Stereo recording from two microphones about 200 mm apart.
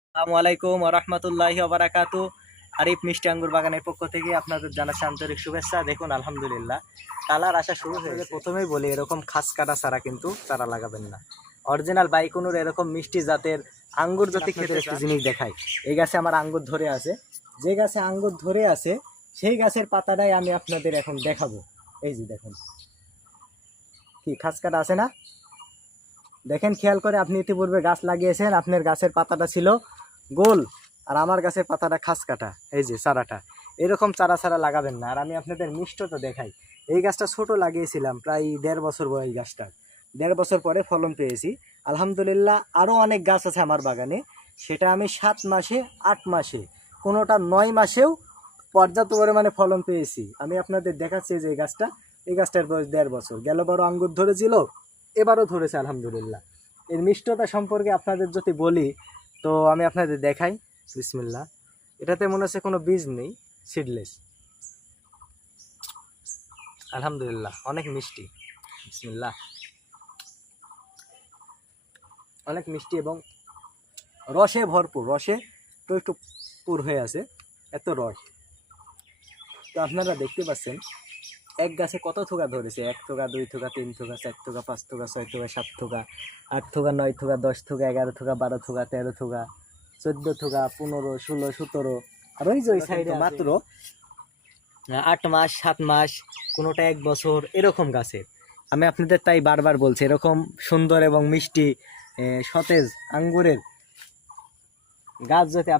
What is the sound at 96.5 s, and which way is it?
Speech, 50° left (ahead or behind).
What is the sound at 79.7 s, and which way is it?
Speech, 25° right (ahead or behind).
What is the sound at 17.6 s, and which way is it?
Speech, 25° right (ahead or behind).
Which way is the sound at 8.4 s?
15° left (ahead or behind).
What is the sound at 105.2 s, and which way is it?
Speech, 50° left (ahead or behind).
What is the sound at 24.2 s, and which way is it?
Speech, 15° right (ahead or behind).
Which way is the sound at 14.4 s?
25° left (ahead or behind).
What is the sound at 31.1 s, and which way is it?
Speech, 15° right (ahead or behind).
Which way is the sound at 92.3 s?
25° right (ahead or behind).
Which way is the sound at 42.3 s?
35° right (ahead or behind).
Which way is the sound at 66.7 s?
Centre (ahead or behind).